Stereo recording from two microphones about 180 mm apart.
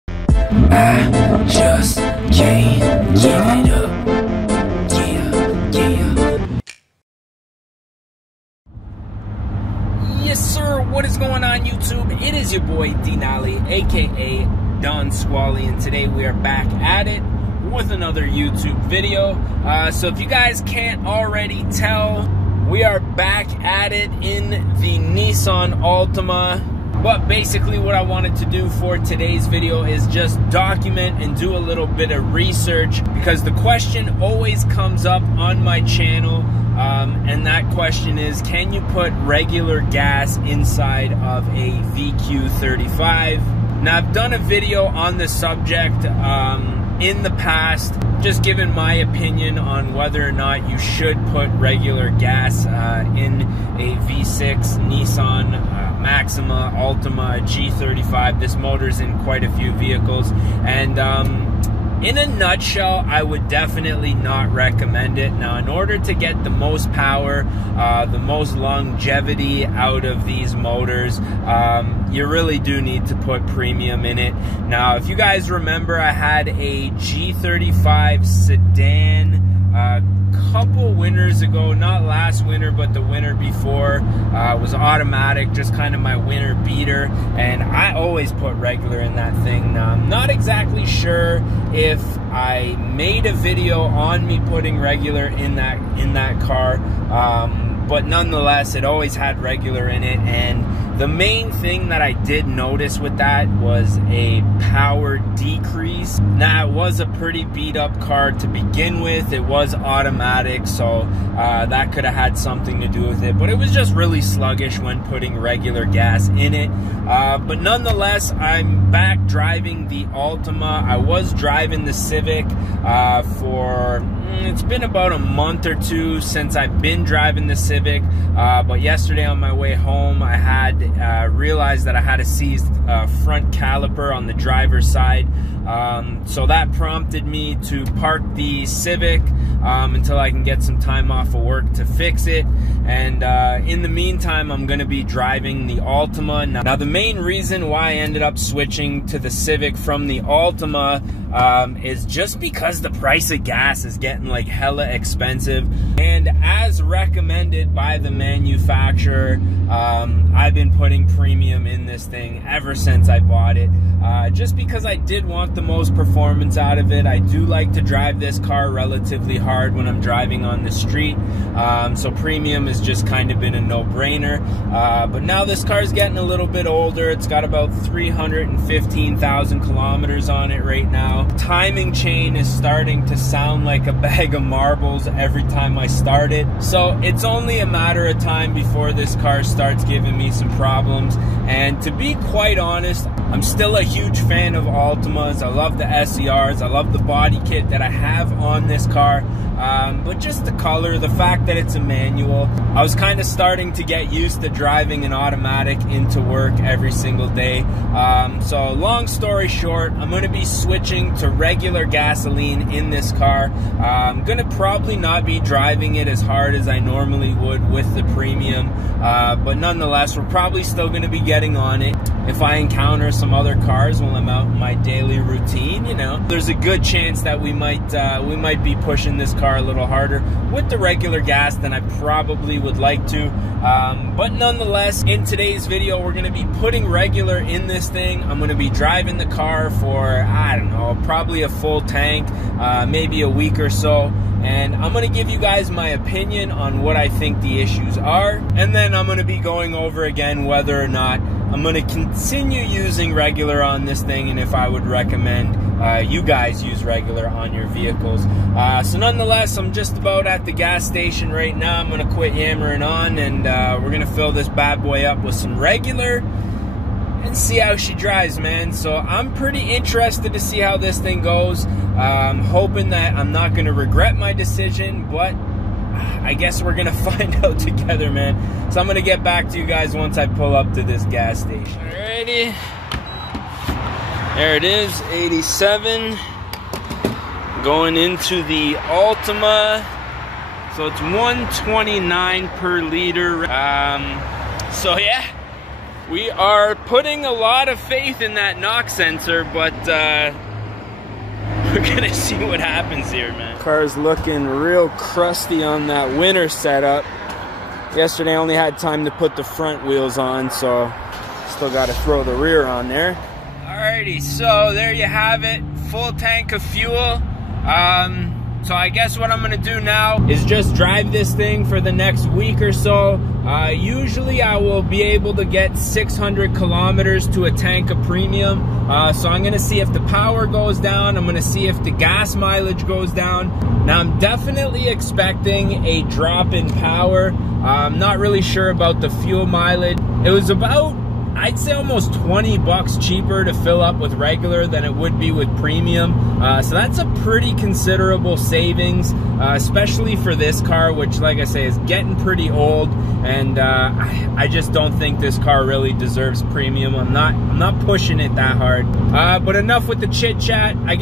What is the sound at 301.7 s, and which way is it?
Speech, 5° right (ahead or behind).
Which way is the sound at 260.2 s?
15° left (ahead or behind).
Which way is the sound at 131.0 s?
20° left (ahead or behind).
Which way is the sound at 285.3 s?
20° right (ahead or behind).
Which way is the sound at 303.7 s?
15° left (ahead or behind).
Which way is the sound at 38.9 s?
15° left (ahead or behind).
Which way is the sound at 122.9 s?
20° left (ahead or behind).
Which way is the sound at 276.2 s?
15° left (ahead or behind).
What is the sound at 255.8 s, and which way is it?
Speech, 15° left (ahead or behind).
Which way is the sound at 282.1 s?
5° right (ahead or behind).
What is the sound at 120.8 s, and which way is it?
Speech, 20° left (ahead or behind).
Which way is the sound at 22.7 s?
15° left (ahead or behind).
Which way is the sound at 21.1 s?
15° left (ahead or behind).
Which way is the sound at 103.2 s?
15° left (ahead or behind).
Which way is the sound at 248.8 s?
15° left (ahead or behind).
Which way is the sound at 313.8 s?
10° right (ahead or behind).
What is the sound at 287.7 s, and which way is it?
Speech, 5° right (ahead or behind).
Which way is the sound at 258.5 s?
20° left (ahead or behind).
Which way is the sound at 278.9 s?
15° left (ahead or behind).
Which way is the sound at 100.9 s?
15° left (ahead or behind).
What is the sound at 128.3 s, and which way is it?
Speech, 20° left (ahead or behind).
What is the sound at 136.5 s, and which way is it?
Speech, 25° left (ahead or behind).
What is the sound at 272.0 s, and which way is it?
Speech, 15° left (ahead or behind).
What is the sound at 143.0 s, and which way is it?
Speech, 20° left (ahead or behind).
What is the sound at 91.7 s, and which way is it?
Speech, 20° left (ahead or behind).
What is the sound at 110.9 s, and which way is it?
Speech, 20° left (ahead or behind).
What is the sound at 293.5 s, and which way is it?
Speech, 10° left (ahead or behind).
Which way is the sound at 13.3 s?
20° left (ahead or behind).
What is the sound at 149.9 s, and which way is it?
Speech, 20° left (ahead or behind).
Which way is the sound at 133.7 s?
20° left (ahead or behind).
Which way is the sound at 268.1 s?
15° left (ahead or behind).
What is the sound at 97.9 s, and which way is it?
Speech, 20° left (ahead or behind).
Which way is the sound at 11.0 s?
20° left (ahead or behind).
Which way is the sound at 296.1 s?
5° right (ahead or behind).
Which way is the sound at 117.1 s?
20° left (ahead or behind).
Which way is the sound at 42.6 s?
15° left (ahead or behind).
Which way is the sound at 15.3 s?
15° left (ahead or behind).